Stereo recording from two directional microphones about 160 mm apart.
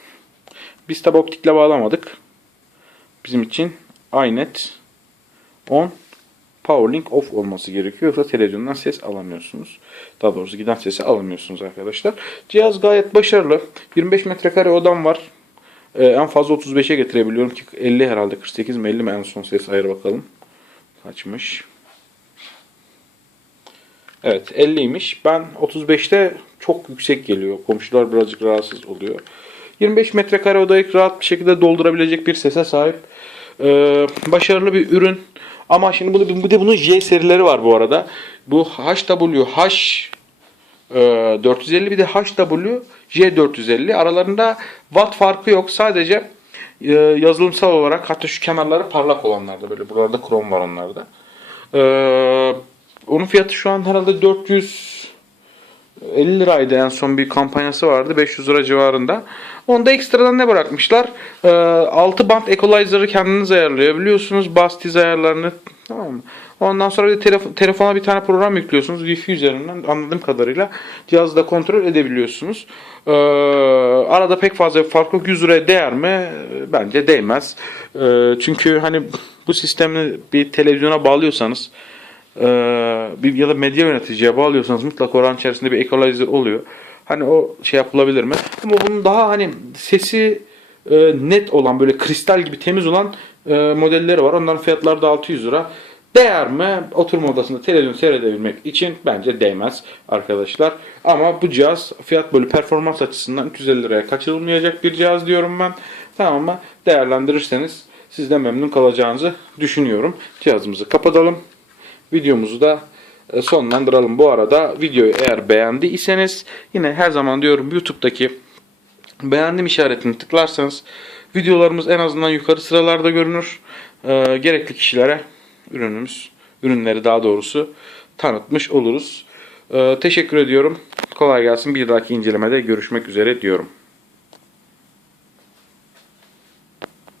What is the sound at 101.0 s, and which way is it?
Speech, 55° right (ahead or behind).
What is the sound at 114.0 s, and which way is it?
Speech, 40° right (ahead or behind).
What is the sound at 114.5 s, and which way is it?
Speech, 45° right (ahead or behind).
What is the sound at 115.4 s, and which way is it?
Speech, 10° right (ahead or behind).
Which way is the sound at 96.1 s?
30° right (ahead or behind).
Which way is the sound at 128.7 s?
20° left (ahead or behind).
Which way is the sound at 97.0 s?
50° right (ahead or behind).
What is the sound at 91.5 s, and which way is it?
Speech, 45° right (ahead or behind).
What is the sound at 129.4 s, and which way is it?
Speech, centre (ahead or behind).